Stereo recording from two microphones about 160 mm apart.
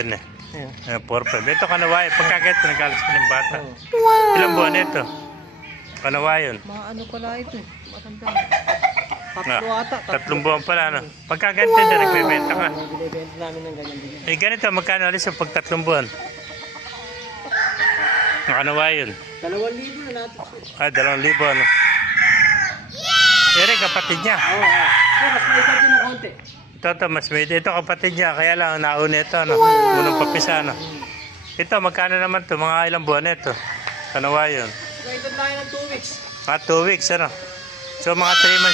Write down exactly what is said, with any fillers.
Ayan. four five. Ito kanaway. Pagkagit, nag-alas ko ng bata. Oh. Wow. Ilang buwan ito? Kanawayon. Mga ano pala ito eh. Matanda. Tatlo ata. Tatlong buwan pala. No? Pagkagit, wow. Nagbibenta ka. Binibenta namin ng ganyan din. Eh, ganito. Magkano alis yung pag tatlong buwan? Kanawayon. Dalawang libo na natin. Ah, dalawang libo. Ano? Ere, kapatid niya. Oo. Oh, oh. Mas may edad yun ng konti. Ito, ito, mas may edad. Ito, kapatid niya. Kaya lang, nauna ito. No? Wow. Unang papisa. No? Ito, magkano naman ito? Mga ilang buwan ito? Kanawayon. May edad na ng two weeks. Ah, two weeks, ano? So, mga three months.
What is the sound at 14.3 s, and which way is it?
A man's voice, 15° left (ahead or behind).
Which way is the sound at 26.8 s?
10° left (ahead or behind).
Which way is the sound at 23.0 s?
Centre (ahead or behind).